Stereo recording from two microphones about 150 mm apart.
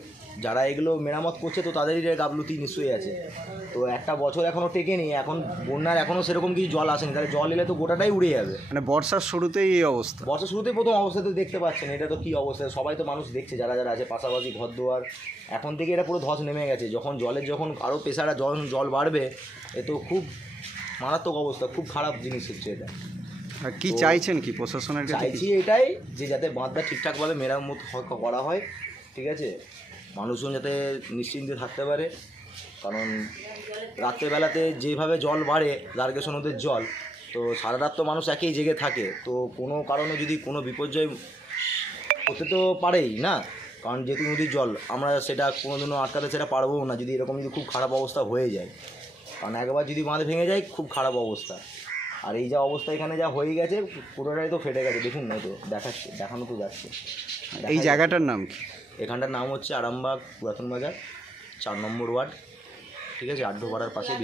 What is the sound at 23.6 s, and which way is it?
Speech, 5° right (ahead or behind).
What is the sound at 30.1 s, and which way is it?
Speech, 15° left (ahead or behind).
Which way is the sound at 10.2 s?
15° left (ahead or behind).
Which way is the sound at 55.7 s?
10° left (ahead or behind).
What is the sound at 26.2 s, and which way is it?
Speech, 15° left (ahead or behind).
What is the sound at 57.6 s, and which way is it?
Speech, centre (ahead or behind).